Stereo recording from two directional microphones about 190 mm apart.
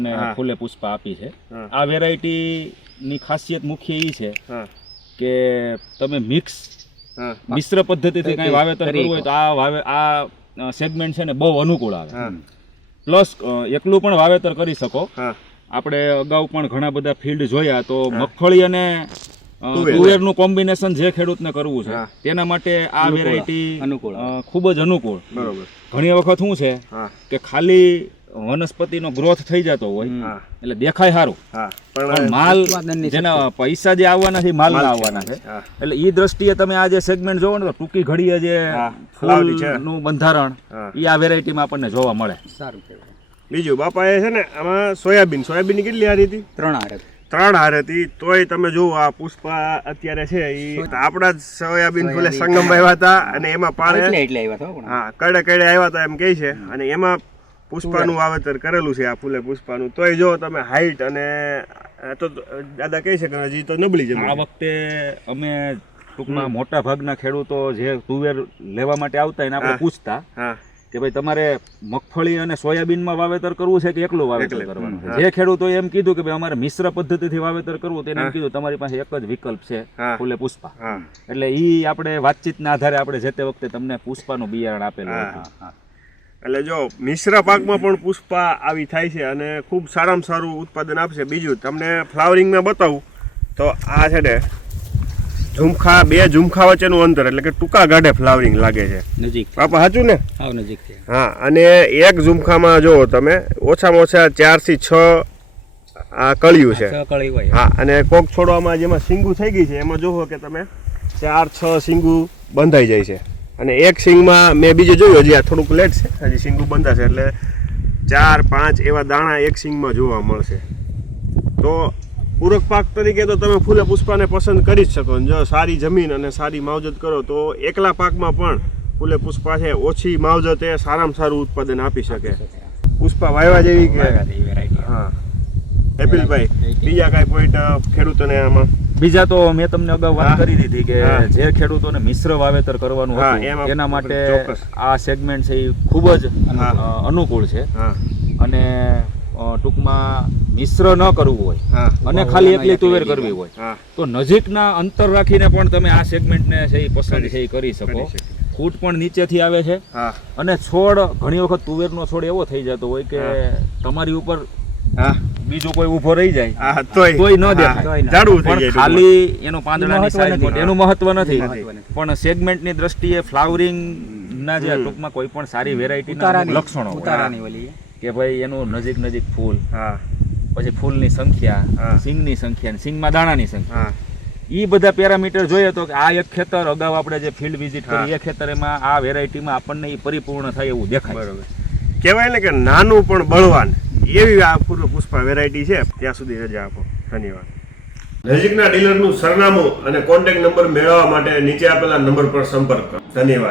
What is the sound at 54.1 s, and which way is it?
Speech, 10° right (ahead or behind).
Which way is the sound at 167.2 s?
20° left (ahead or behind).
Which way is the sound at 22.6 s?
35° left (ahead or behind).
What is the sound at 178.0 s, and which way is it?
Speech, 20° left (ahead or behind).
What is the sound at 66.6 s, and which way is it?
Speech, 15° left (ahead or behind).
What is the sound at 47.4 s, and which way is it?
Speech, centre (ahead or behind).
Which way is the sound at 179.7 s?
Centre (ahead or behind).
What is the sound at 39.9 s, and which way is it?
Speech, 20° left (ahead or behind).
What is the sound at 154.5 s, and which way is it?
Speech, 40° left (ahead or behind).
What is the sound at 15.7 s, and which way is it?
Speech, 35° left (ahead or behind).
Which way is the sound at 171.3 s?
10° right (ahead or behind).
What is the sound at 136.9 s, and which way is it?
Speech, 10° right (ahead or behind).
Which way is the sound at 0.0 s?
20° left (ahead or behind).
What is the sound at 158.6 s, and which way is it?
Speech, 55° left (ahead or behind).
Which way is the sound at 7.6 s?
35° left (ahead or behind).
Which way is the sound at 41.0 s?
20° left (ahead or behind).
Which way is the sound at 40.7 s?
5° right (ahead or behind).